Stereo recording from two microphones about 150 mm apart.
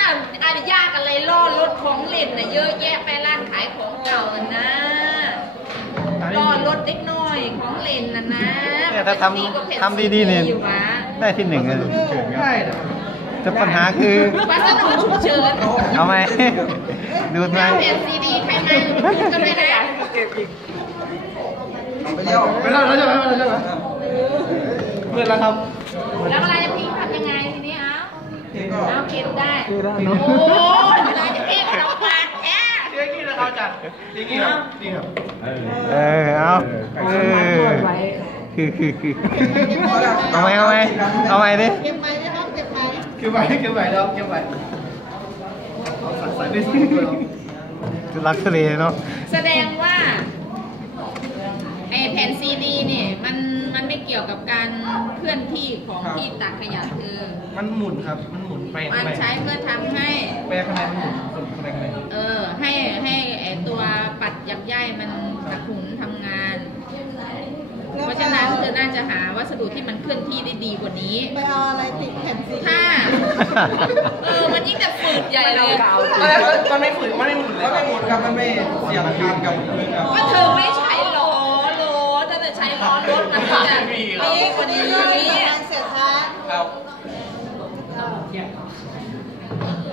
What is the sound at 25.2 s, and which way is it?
A man's voice, 5° right (ahead or behind).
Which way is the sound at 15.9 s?
10° left (ahead or behind).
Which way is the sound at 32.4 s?
60° left (ahead or behind).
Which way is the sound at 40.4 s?
10° left (ahead or behind).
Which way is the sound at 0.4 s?
75° left (ahead or behind).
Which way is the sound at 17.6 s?
20° right (ahead or behind).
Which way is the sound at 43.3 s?
5° left (ahead or behind).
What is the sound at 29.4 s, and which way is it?
A man's voice, 50° left (ahead or behind).